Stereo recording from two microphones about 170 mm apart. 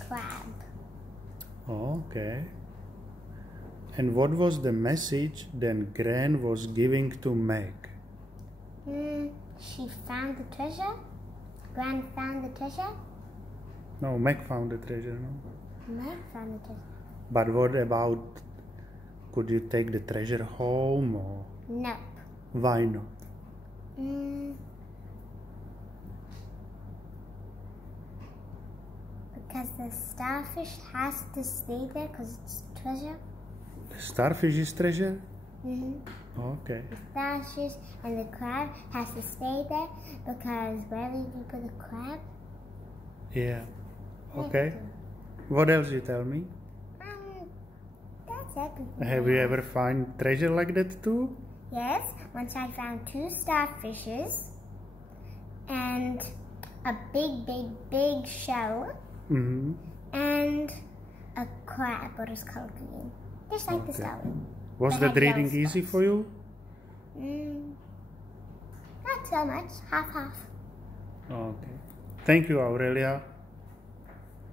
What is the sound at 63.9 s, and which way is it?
Speech, centre (ahead or behind).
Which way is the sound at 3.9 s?
25° right (ahead or behind).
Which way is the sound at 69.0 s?
10° left (ahead or behind).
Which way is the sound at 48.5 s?
5° right (ahead or behind).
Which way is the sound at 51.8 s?
10° left (ahead or behind).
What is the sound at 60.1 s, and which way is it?
A woman's voice, 10° left (ahead or behind).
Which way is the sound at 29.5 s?
Centre (ahead or behind).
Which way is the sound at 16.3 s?
5° right (ahead or behind).